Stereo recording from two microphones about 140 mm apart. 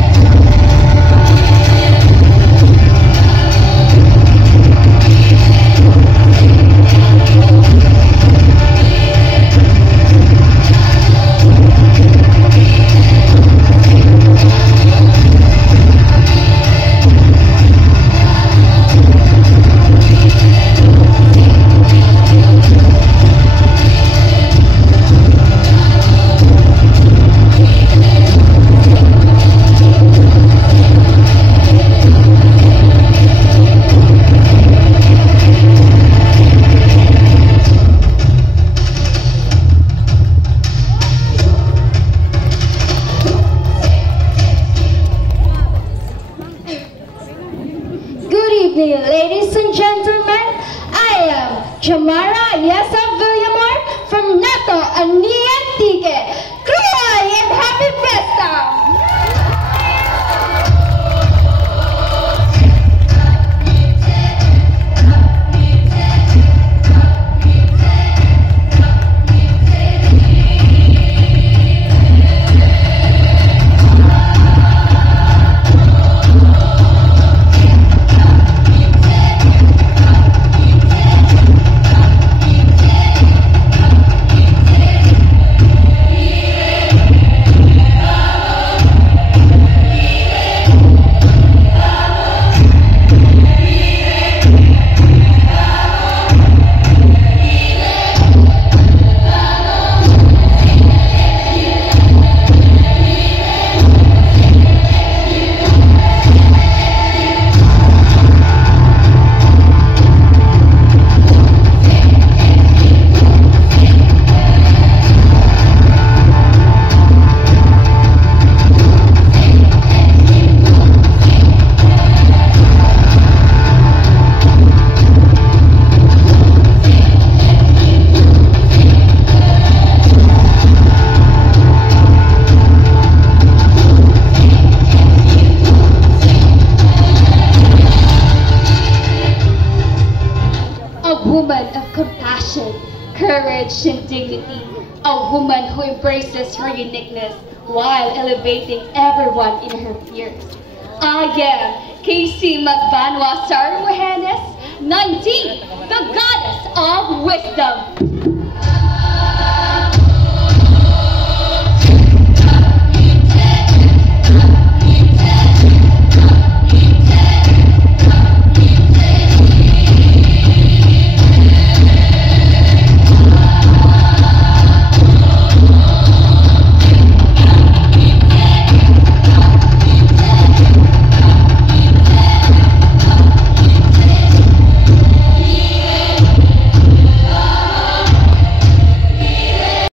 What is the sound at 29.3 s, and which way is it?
Vehicle, 15° left (ahead or behind).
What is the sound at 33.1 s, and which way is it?
Vehicle, 10° left (ahead or behind).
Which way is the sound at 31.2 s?
15° left (ahead or behind).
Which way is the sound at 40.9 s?
5° left (ahead or behind).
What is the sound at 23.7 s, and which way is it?
Music, 20° left (ahead or behind).